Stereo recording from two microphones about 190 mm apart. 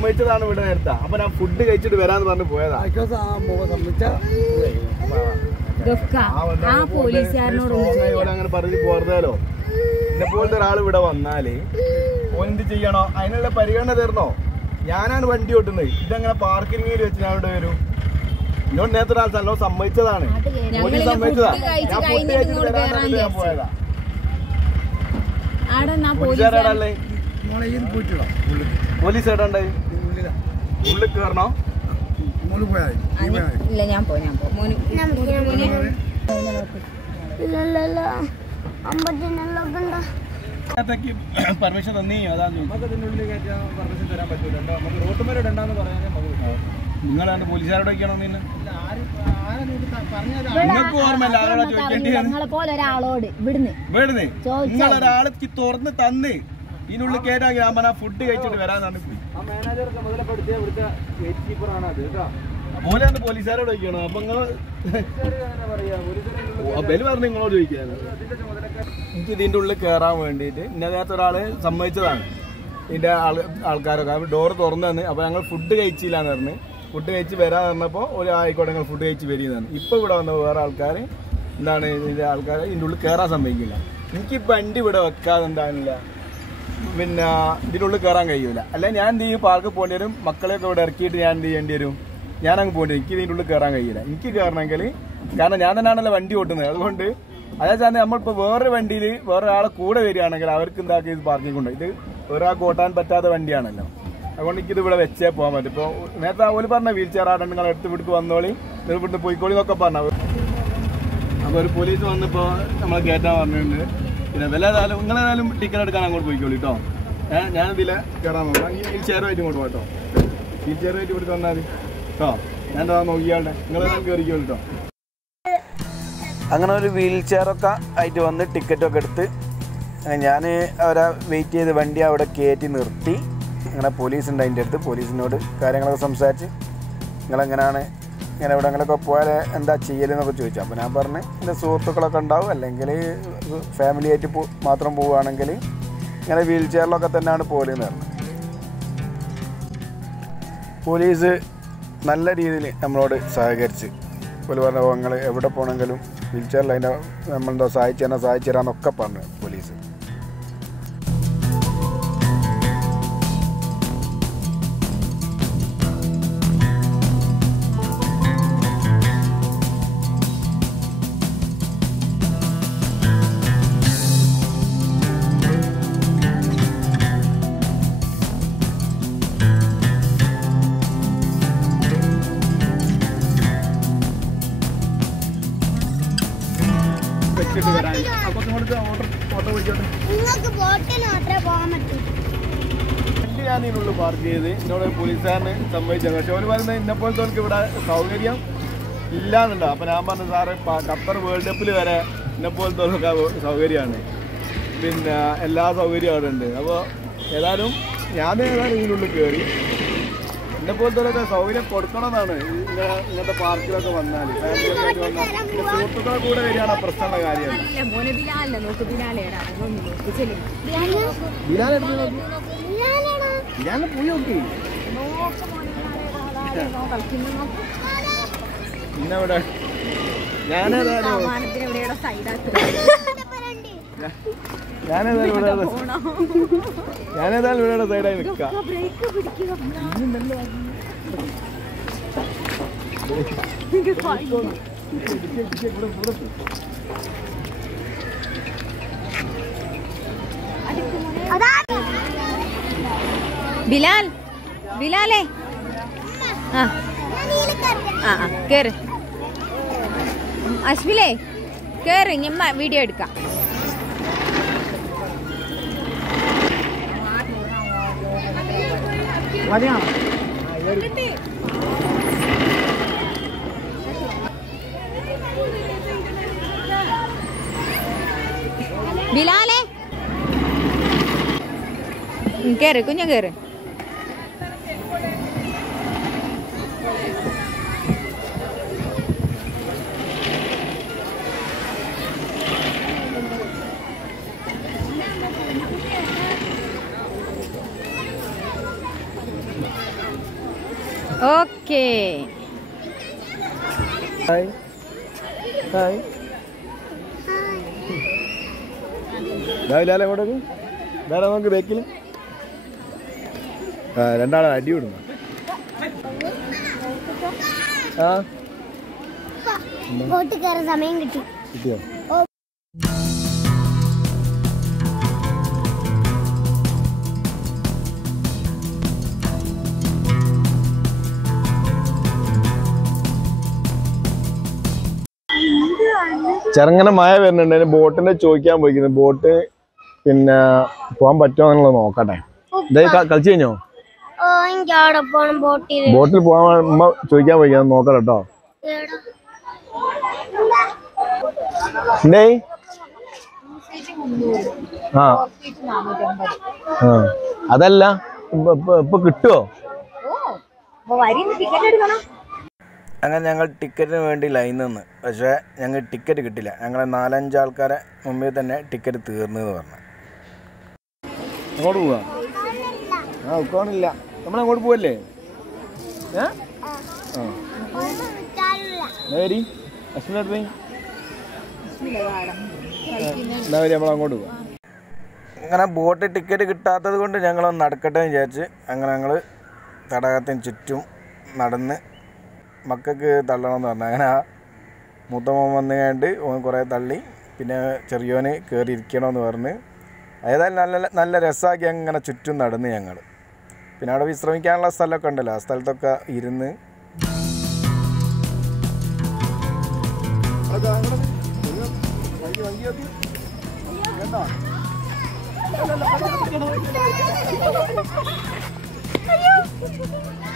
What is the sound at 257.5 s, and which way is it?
Children playing, 5° left (ahead or behind).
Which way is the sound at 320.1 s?
20° right (ahead or behind).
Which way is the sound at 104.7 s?
10° left (ahead or behind).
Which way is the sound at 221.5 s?
25° right (ahead or behind).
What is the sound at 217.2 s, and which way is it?
Speech, centre (ahead or behind).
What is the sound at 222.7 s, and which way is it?
Children playing, 30° right (ahead or behind).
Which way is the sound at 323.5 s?
Centre (ahead or behind).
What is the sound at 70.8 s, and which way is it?
A man's voice, 15° left (ahead or behind).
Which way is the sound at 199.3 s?
5° right (ahead or behind).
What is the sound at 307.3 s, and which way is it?
Children playing, 40° left (ahead or behind).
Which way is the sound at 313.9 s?
5° left (ahead or behind).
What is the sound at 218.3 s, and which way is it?
A child's voice, 15° right (ahead or behind).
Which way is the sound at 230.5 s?
10° right (ahead or behind).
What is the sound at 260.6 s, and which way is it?
Speech, 10° left (ahead or behind).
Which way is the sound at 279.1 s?
20° left (ahead or behind).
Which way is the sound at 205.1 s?
5° left (ahead or behind).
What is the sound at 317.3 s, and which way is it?
Children playing, 50° right (ahead or behind).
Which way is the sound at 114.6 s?
Centre (ahead or behind).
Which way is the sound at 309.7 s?
15° left (ahead or behind).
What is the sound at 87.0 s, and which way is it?
A man's voice, 10° left (ahead or behind).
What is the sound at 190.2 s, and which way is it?
Speech, 20° left (ahead or behind).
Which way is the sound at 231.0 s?
Centre (ahead or behind).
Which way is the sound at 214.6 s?
10° right (ahead or behind).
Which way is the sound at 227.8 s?
20° right (ahead or behind).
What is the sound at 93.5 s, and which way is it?
Speech, 15° left (ahead or behind).